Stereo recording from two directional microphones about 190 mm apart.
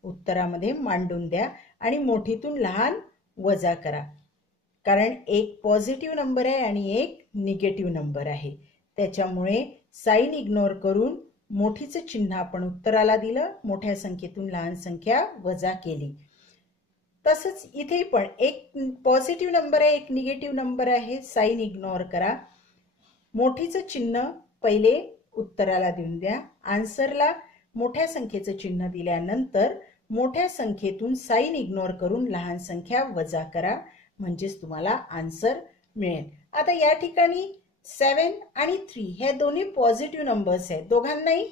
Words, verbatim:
उत्तरामध्ये मांडून द्या आणि मोठीतून लहान वजा करा, कारण एक पॉझिटिव्ह नंबर आहे आणि एक निगेटिव्ह नंबर आहे. त्याच्यामुळे साइन इग्नोर करून मोठीचं चिन्ह आपण उत्तराला दिलं, मोठ्या संख्येतून लहान संख्या वजा केली. तसंच इथे पण एक पॉझिटिव्ह नंबर आहे, एक निगेटिव्ह नंबर आहे, साइन इग्नोर करा. मोठीचं चिन्ह पहिले उत्तराला देऊन द्या. आन्सरला मोठ्या संख्येचं चिन्ह दिल्यानंतर मोठ्या संख्येतून साइन इग्नोर करून लहान संख्या वजा करा, म्हणजेच तुम्हाला आन्सर मिळेल. आता या ठिकाणी सेवन आणि थ्री हे दोन्ही पॉझिटिव्ह नंबर्स आहेत, दोघांनाही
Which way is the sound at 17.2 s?
40° left (ahead or behind).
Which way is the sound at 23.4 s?
35° left (ahead or behind).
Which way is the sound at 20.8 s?
35° left (ahead or behind).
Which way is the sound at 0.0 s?
35° left (ahead or behind).